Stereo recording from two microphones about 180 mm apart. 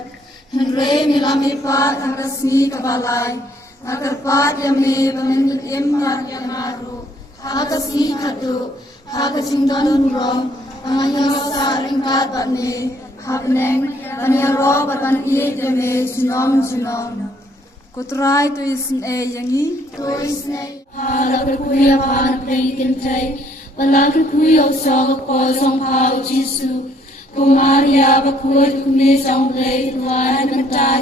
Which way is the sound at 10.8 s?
25° left (ahead or behind).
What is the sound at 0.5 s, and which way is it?
Chant, 25° left (ahead or behind).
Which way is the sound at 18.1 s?
15° left (ahead or behind).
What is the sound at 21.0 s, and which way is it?
Chant, 45° left (ahead or behind).